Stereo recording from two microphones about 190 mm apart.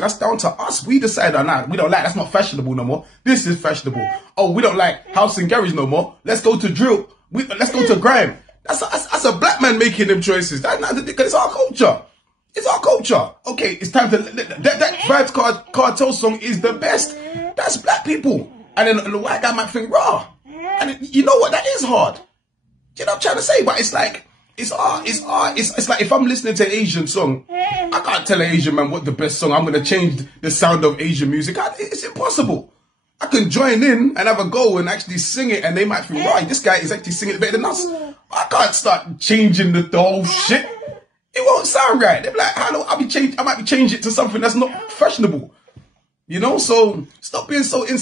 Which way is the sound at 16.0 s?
5° left (ahead or behind).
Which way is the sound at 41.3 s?
Centre (ahead or behind).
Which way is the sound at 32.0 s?
Centre (ahead or behind).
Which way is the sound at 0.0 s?
Centre (ahead or behind).